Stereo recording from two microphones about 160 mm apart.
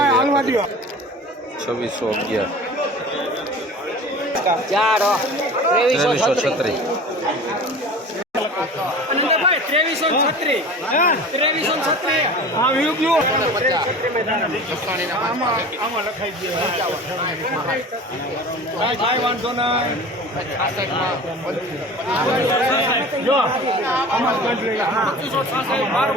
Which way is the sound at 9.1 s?
40° right (ahead or behind).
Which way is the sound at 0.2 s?
25° right (ahead or behind).